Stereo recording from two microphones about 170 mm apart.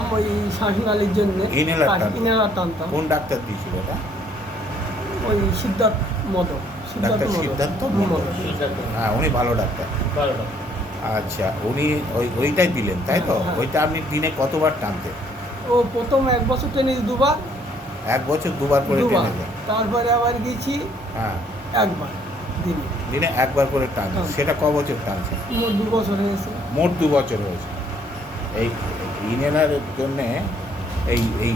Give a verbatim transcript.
ওই শ্বাসনালীর জন্য ইনহেলার টানতাম। কোন ডাক্তার দিয়েছিল এটা? ওই সিদ্ধার্থ মদক। ডাক্তার সিদ্ধার্থ মদক, হ্যাঁ উনি ভালো ডাক্তার। ভালো ডাক্তার। আচ্ছা, উনি ওই ওইটাই দিলেন তাই তো? ওইটা আপনি দিনে কতবার টানতেন? ও প্রথম এক বছর টেনে দুবার। এক বছর দুবার করে টেনে, তারপরে আবার গেছি হ্যাঁ একবার দিনে দিনে একবার করে টানতেন। সেটা ক বছর টানছেন? মোট দু বছর হয়েছে। মোট দু বছর হয়েছে। এই ইনহেলারের জন্যে এই এই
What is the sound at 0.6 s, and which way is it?
Speech, 30° right (ahead or behind).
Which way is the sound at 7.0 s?
20° right (ahead or behind).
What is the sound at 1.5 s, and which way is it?
A man's voice, 15° right (ahead or behind).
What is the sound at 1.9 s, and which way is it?
Speech, 25° right (ahead or behind).